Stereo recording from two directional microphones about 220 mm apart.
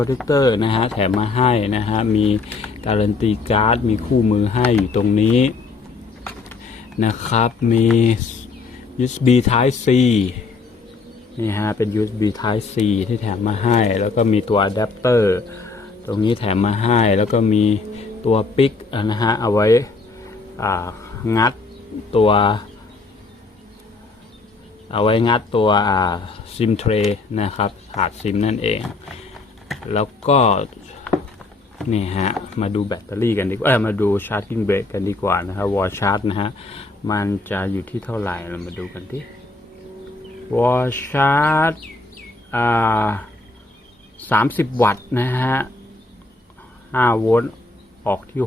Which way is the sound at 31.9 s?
30° left (ahead or behind).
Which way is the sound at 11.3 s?
10° left (ahead or behind).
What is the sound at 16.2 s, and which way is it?
Speech, 25° left (ahead or behind).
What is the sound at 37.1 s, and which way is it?
Speech, 10° left (ahead or behind).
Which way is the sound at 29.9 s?
30° left (ahead or behind).